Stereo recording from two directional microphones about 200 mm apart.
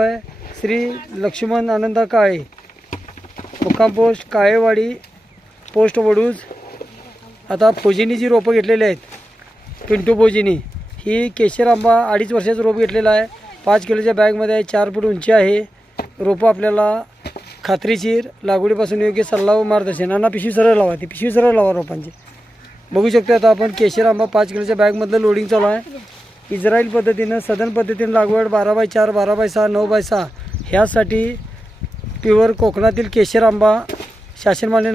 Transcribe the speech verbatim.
श्री लक्ष्मण आनंदा काळे, मुक्काम post Kalewadi, post Vaduj. आता फौजीनी जी रोपं घेतलेली आहेत पिंटू फौजीनी, ही केशर आंबा अडीच वर्षाचं रोप घेतलेलं आहे. पाच किलोच्या बॅगमध्ये आहे, चार फूट उंची आहे. रोपं आपल्याला खात्रीशीर लागवडीपासून योग्य सल्ला व मार्गदर्शन. अण्णा पिशवी सरळ लावा, ती पिशवी सरळ लावा रोपांची. बघू शकतो आता आपण केशर आंबा पाच किलोच्या बॅगमधलं लोडिंग चालू आहे. इस्राईल पद्धतीनं सदन पद्धतीनं लागवड बारा बाय चार, बारा बाय सहा, नऊ बाय सहा ह्यासाठी प्युअर कोकणातील केशर आंबा शासन मान्य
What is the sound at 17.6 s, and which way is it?
Speech, centre (ahead or behind).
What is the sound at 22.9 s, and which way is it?
Speech, centre (ahead or behind).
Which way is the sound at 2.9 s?
40° left (ahead or behind).